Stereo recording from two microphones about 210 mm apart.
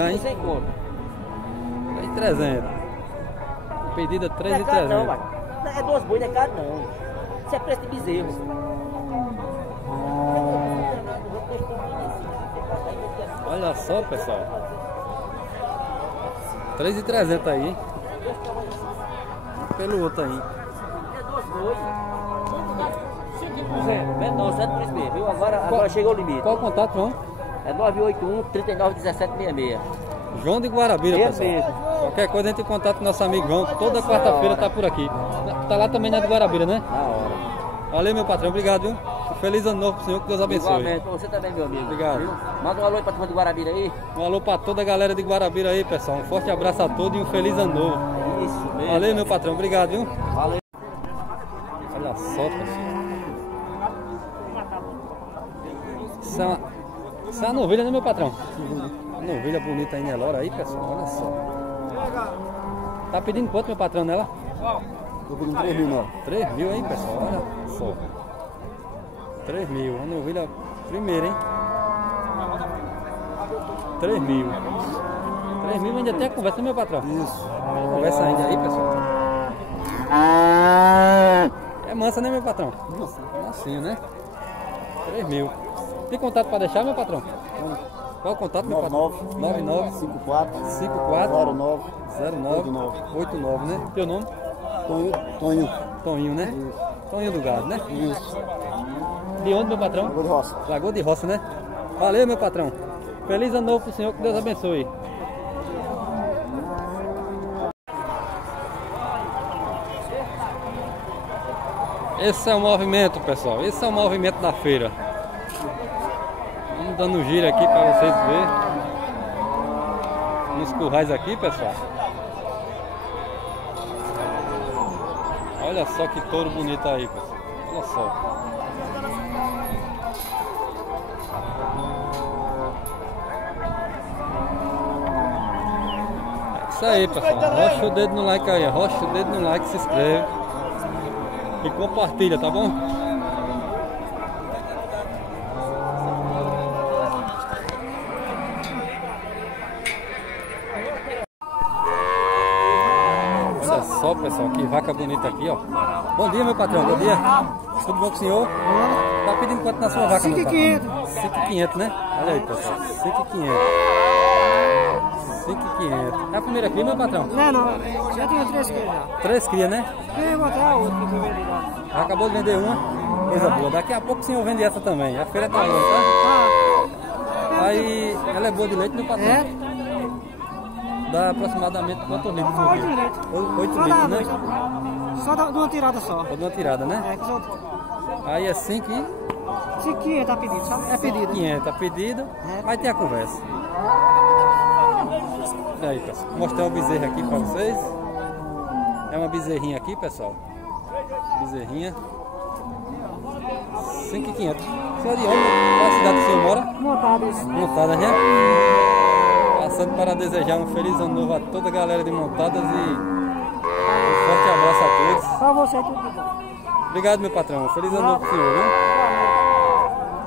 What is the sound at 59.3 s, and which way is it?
Speech, 45° right (ahead or behind).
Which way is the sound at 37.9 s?
10° right (ahead or behind).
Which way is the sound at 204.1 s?
Centre (ahead or behind).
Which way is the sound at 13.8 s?
10° right (ahead or behind).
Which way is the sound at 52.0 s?
50° right (ahead or behind).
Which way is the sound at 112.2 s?
15° right (ahead or behind).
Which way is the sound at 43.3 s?
15° left (ahead or behind).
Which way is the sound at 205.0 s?
10° left (ahead or behind).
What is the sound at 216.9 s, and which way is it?
Moo, centre (ahead or behind).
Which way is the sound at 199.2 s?
5° right (ahead or behind).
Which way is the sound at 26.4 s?
10° left (ahead or behind).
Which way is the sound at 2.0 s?
40° right (ahead or behind).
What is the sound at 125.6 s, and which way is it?
Speech, 10° right (ahead or behind).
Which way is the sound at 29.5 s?
50° left (ahead or behind).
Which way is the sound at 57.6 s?
35° right (ahead or behind).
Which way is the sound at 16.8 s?
15° right (ahead or behind).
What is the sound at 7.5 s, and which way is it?
Speech, 35° left (ahead or behind).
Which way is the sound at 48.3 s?
15° left (ahead or behind).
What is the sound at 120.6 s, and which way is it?
A man's voice, 10° right (ahead or behind).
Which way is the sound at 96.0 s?
45° right (ahead or behind).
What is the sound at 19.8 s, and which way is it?
Speech, 10° right (ahead or behind).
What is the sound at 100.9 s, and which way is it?
A man's voice, 40° right (ahead or behind).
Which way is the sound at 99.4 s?
Centre (ahead or behind).